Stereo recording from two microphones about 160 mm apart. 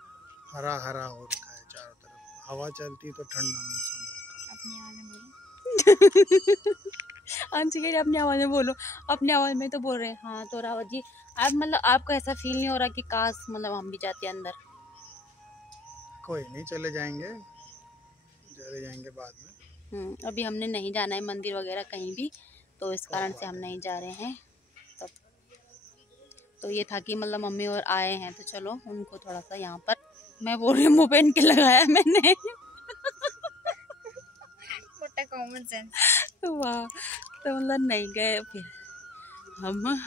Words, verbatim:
हरा हरा हो रखा है चारों तरफ, हवा चलती तो ठंडा मौसम होता। अपनी आवाज में बोलो। आंटी कह रही अपनी आवाज में बोलो, अपनी आवाज में तो बोल रहे हैं। हाँ तो रावत जी आप मतलब आपको ऐसा फील नहीं हो रहा कि काश मतलब हम भी जाते अंदर? कोई नहीं, चले जाएंगे, चले जाएंगे बाद में। हम्म अभी हमने नहीं जाना है मंदिर वगैरह कहीं भी, तो इस कारण से हम नहीं जा रहे हैं। तब तो ये था कि मतलब मम्मी और आए हैं तो चलो उनको थोड़ा सा यहाँ पर, मैं बोल रही हूँ मुँह पहन के लगाया मैंने। Common sense. वाह तो मतलब नहीं गए फिर हम।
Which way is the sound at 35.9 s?
15° left (ahead or behind).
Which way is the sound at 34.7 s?
65° right (ahead or behind).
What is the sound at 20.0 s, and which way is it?
Speech, 15° left (ahead or behind).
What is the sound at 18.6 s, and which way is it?
Speech, 15° right (ahead or behind).